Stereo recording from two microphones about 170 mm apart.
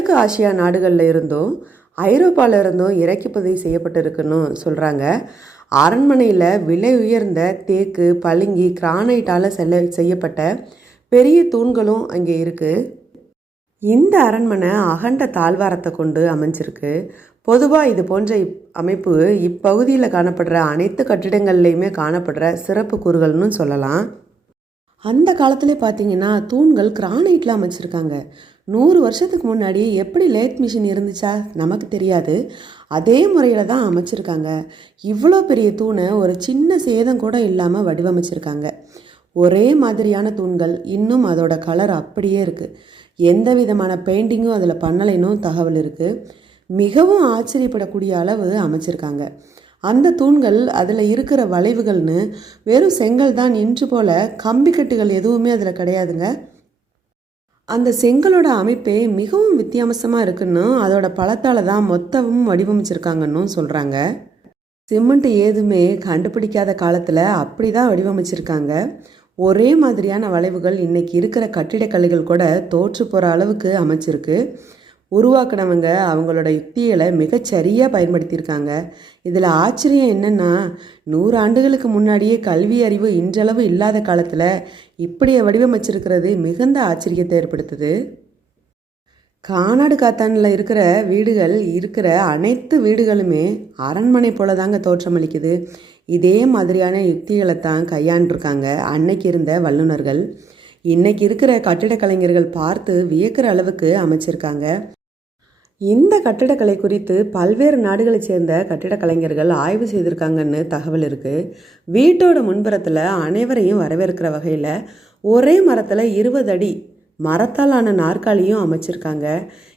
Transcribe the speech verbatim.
கிழக்கு ஆசியா நாடுகளில் இருந்தும் ஐரோப்பாவில் இருந்தும் இறக்குமதி செய்யப்பட்டிருக்குன்னு சொல்கிறாங்க. அரண்மனையில் விலை உயர்ந்த தேக்கு, பளிங்கு, கிரானைட்டால் செல்ல செய்யப்பட்ட பெரிய தூண்களும் அங்கே இருக்குது. இந்த அரண்மனை அகண்ட தாழ்வாரத்தை கொண்டு அமைஞ்சிருக்கு. பொதுவாக இது போன்ற அமைப்பு இப்பகுதியில் காணப்படுற அனைத்து கட்டிடங்கள்லையுமே காணப்படுற சிறப்பு கூறுகள்னு சொல்லலாம். அந்த காலத்திலே பார்த்தீங்கன்னா தூண்கள் கிரானைட்டில் அமைச்சிருக்காங்க. நூறு வருஷத்துக்கு முன்னாடி எப்படி லேத் மிஷின் இருந்துச்சா நமக்கு தெரியாது, அதே முறையில் தான் அமைச்சிருக்காங்க. இவ்வளோ பெரிய தூணை ஒரு சின்ன சேதம் கூட இல்லாமல் வடிவமைச்சிருக்காங்க. ஒரே மாதிரியான தூண்கள், இன்னும் அதோட கலர் அப்படியே இருக்குது. எந்த விதமான பெயிண்டிங்கும் அதில் பண்ணலைன்னும் தகவல் இருக்குது. மிகவும் ஆச்சரியப்படக்கூடிய அளவு அமைச்சிருக்காங்க. அந்த தூண்கள் அதில் இருக்கிற வளைவுகள்னு வெறும் செங்கல் தான், இன்று போல் கம்பிக்கட்டுகள் எதுவுமே அதில் கிடையாதுங்க. அந்த செங்கலோட அமைப்பே மிகவும் வித்தியாசமாக இருக்குன்னு அதோட பழத்தால் தான் மொத்தமும் வடிவமைச்சிருக்காங்கன்னு சொல்கிறாங்க. சிமெண்ட் ஏதுமே கண்டுபிடிக்காத காலத்தில் அப்படி தான் வடிவமைச்சிருக்காங்க. ஒரே மாதிரியான வளைவுகள் இன்றைக்கி இருக்கிற கட்டிடக்கலைகள் கூட தோற்று போகிற அளவுக்கு அமைச்சிருக்கு. உருவாக்குனவங்க அவங்களோட யுக்திகளை மிகச்சரியாக பயன்படுத்தியிருக்காங்க. இதில் ஆச்சரியம் என்னென்னா, நூறு ஆண்டுகளுக்கு முன்னாடியே கல்வி அறிவு இன்றளவு இல்லாத காலத்தில் இப்படியே வடிவமைச்சிருக்கிறது மிகுந்த ஆச்சரியத்தை ஏற்படுத்துது. கானாடு காத்தானில் இருக்கிற வீடுகள் இருக்கிற அனைத்து வீடுகளுமே அரண்மனை போல தாங்க தோற்றமளிக்குது. இதே மாதிரியான யுக்திகளை தான் கையாண்டிருக்காங்க அன்னைக்கு இருந்த வல்லுநர்கள். இன்றைக்கி இருக்கிற கட்டிடக்கலைஞர்கள் பார்த்து வியக்கிற அளவுக்கு அமைச்சிருக்காங்க. இந்த கட்டிடக்கலை குறித்து பல்வேறு நாடுகளை சேர்ந்த கட்டிடக்கலைஞர்கள் ஆய்வு செய்திருக்காங்கன்னு தகவல் இருக்குது. வீட்டோட முன்புறத்தில் அனைவரையும் வரவேற்கிற வகையில் ஒரே மரத்தில் இருபது அடி மரத்தாலான நாற்காலியும் அமைச்சிருக்காங்க.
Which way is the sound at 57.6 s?
20° right (ahead or behind).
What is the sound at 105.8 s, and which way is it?
A woman's voice, 15° right (ahead or behind).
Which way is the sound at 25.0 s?
30° right (ahead or behind).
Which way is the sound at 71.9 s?
25° right (ahead or behind).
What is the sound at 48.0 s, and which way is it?
A woman's voice, 25° right (ahead or behind).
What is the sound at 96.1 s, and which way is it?
A woman's voice, 25° right (ahead or behind).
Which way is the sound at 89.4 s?
25° right (ahead or behind).